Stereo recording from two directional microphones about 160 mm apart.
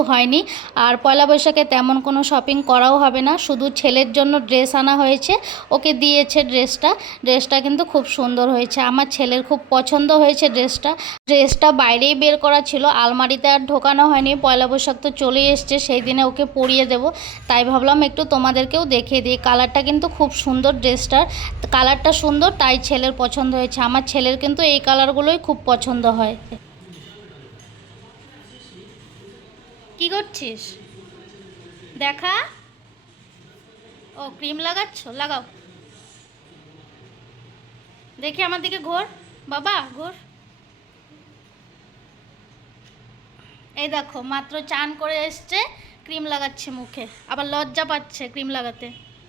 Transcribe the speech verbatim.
হয়নি। আর পয়লা বৈশাখে তেমন কোনো শপিং করাও হবে না, শুধু ছেলের জন্য ড্রেস আনা হয়েছে, ওকে দিয়েছে ড্রেসটা। ড্রেসটা কিন্তু খুব সুন্দর হয়েছে, আমার ছেলের খুব পছন্দ হয়েছে ড্রেসটা। ড্রেসটা বাইরেই বের করা ছিল, আলমারিতে আর ঢোকানো হয়নি। পয়লা বৈশাখ তো চলেই এসছে, সেই দিনে ওকে পরিয়ে দেব, তাই ভাবলাম একটু তোমাদেরকেও দেখিয়ে দিই। কালারটা কিন্তু খুব সুন্দর, ড্রেসটার কালারটা সুন্দর, তাই ছেলের পছন্দ হয়েছে। আমার ছেলের কিন্তু এই কালারগুলোই খুব পছন্দ হয়। কি করছিস দেখা? ও ক্রিম লাগাচ্ছ, লাগাও। দেখি আমার দিকে ঘোর বাবা, ঘোর। এই দেখো মাত্র চান করে এসছে, ক্রিম লাগাচ্ছে মুখে, আবার লজ্জা পাচ্ছে ক্রিম লাগাতে।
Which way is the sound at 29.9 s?
15° left (ahead or behind).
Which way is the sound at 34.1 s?
10° left (ahead or behind).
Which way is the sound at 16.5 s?
30° right (ahead or behind).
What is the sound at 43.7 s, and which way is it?
A woman's voice, 5° left (ahead or behind).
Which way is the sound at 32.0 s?
15° left (ahead or behind).